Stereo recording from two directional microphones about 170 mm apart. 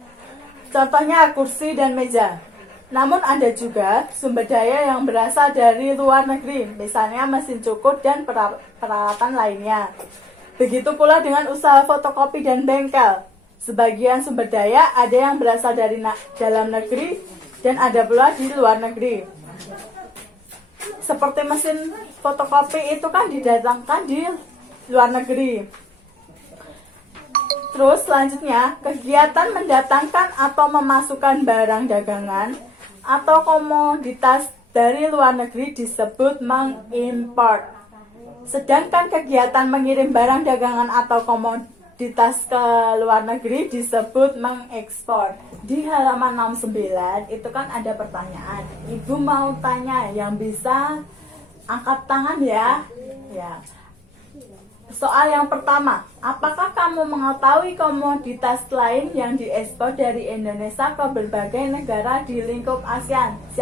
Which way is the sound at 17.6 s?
10° right (ahead or behind).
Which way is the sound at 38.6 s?
10° right (ahead or behind).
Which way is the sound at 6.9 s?
10° right (ahead or behind).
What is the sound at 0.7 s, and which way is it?
A woman's voice, 10° right (ahead or behind).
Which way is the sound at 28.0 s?
10° right (ahead or behind).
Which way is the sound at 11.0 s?
15° right (ahead or behind).